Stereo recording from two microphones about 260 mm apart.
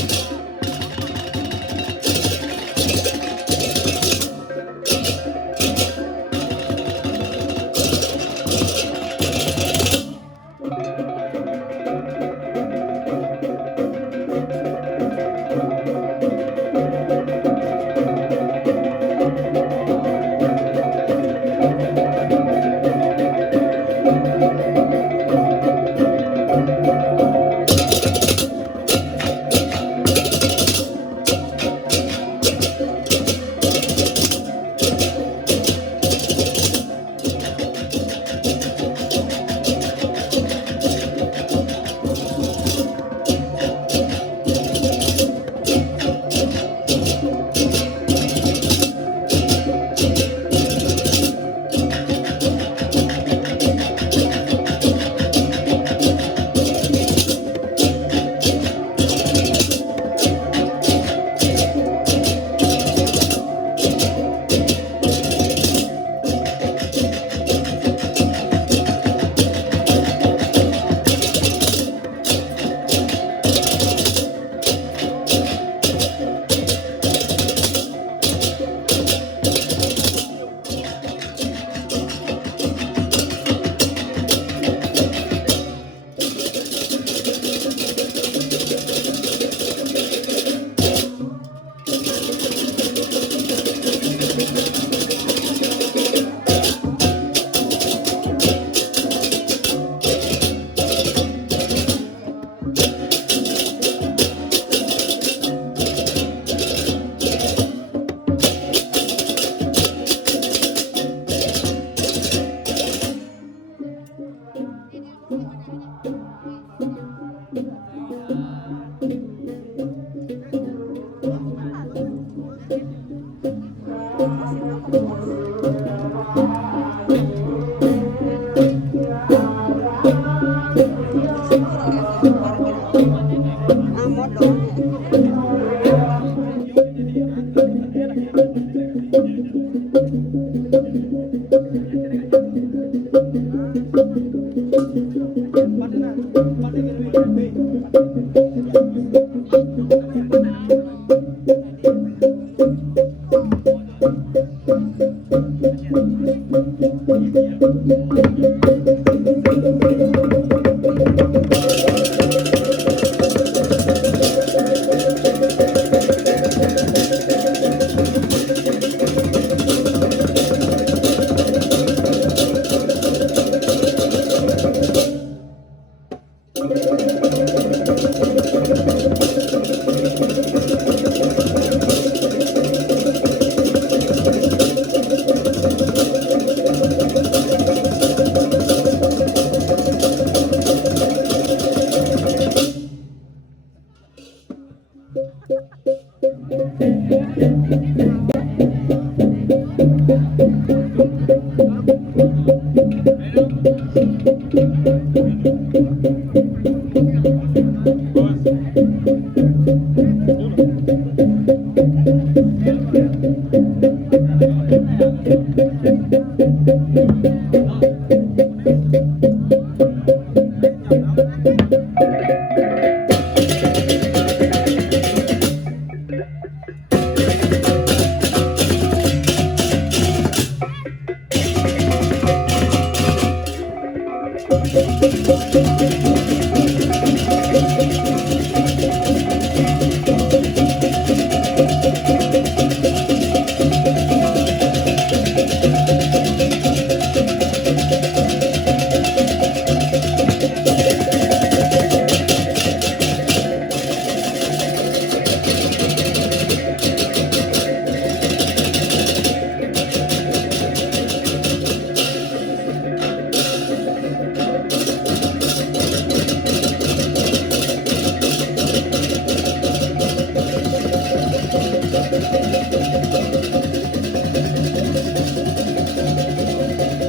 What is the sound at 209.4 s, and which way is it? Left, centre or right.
Music, centre.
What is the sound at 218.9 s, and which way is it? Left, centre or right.
Music, centre.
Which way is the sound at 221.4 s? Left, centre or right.
Right.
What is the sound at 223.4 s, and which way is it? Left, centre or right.
Music, centre.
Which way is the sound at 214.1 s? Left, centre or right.
Centre.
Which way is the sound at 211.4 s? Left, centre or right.
Right.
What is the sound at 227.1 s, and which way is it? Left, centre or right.
Music, centre.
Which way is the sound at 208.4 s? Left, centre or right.
Right.